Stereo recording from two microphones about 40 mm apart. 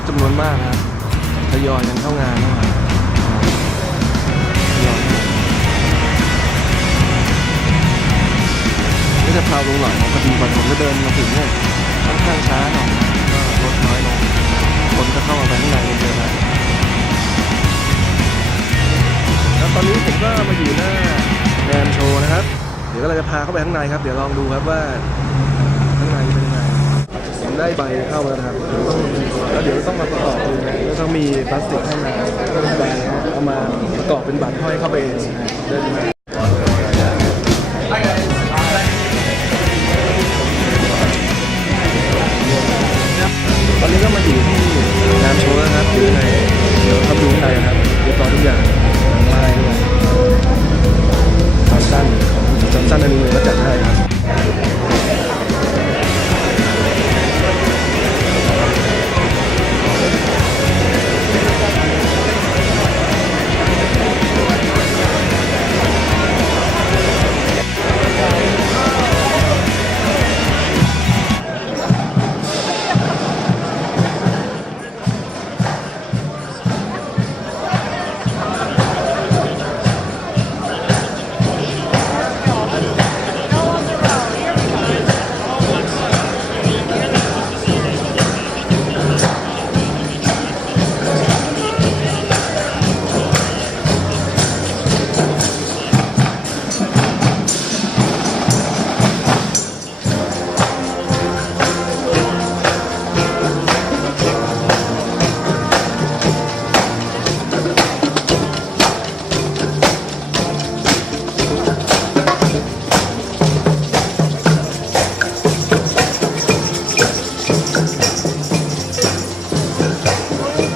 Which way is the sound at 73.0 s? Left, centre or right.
Centre.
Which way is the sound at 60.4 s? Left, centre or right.
Centre.